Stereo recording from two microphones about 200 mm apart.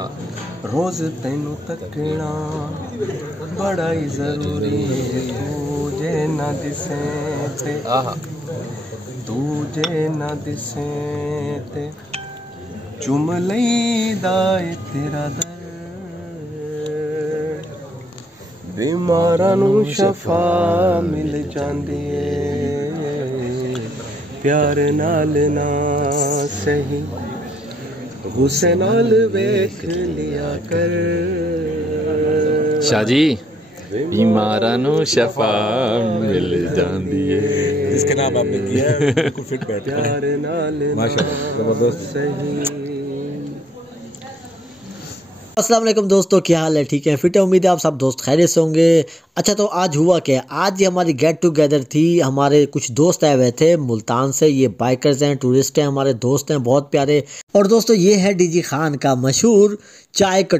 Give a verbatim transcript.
रोज तैनू तकना बड़ा ही जरूरी तुझे न दिसे ते तुझे न दिसे ते चुम लईदा ए तेरा दर बीमारां नू शफा मिल जांदी है प्यार नाल ना सही गुस्से नाल वेख लिया कर शाह जी बीमारां नू शफा मिल जांदी है जिसके नाम आपने किया है बिल्कुल फिट बैठा है माशाल्लाह जबरदस्त सही। अस्सलाम वालेकुम दोस्तों, क्या हाल है? ठीक है, फिट है? उम्मीद है आप सब दोस्त खैरियत से होंगे। अच्छा, तो आज हुआ क्या? आज ये हमारी गेट टुगेदर थी। हमारे कुछ दोस्त आए हुए थे मुल्तान से। ये बाइकर्स हैं, टूरिस्ट हैं, हमारे दोस्त हैं बहुत प्यारे। और दोस्तों ये है डीजी खान का मशहूर चाय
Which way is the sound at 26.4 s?
45° right (ahead or behind).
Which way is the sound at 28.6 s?
60° right (ahead or behind).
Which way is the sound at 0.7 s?
Centre (ahead or behind).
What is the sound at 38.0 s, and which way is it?
Speech, 35° left (ahead or behind).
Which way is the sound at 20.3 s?
10° right (ahead or behind).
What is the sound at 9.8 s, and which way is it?
Speech, 5° left (ahead or behind).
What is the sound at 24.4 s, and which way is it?
Music, 40° right (ahead or behind).